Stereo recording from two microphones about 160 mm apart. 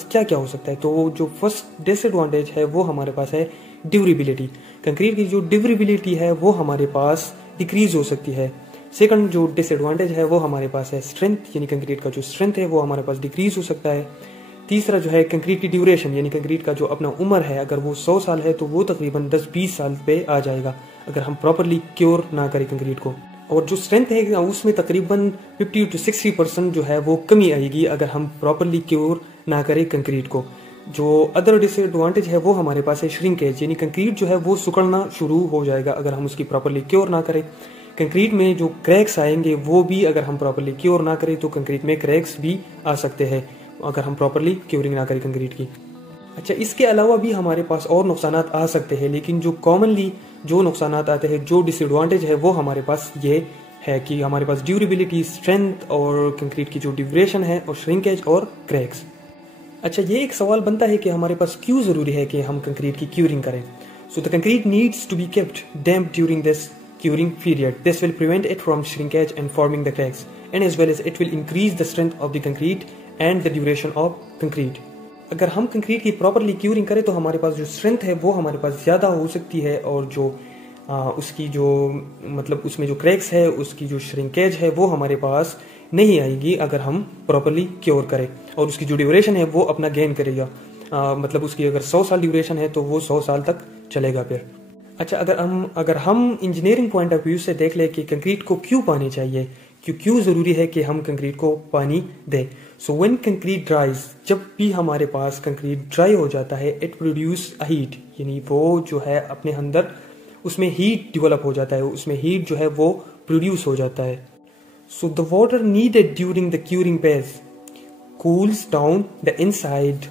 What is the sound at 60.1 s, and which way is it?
Speech, 40° left (ahead or behind).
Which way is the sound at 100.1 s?
55° left (ahead or behind).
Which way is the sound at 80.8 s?
45° left (ahead or behind).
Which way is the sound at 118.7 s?
45° left (ahead or behind).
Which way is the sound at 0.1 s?
40° left (ahead or behind).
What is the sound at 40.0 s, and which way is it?
Speech, 40° left (ahead or behind).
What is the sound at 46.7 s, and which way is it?
Speech, 40° left (ahead or behind).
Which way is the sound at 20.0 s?
40° left (ahead or behind).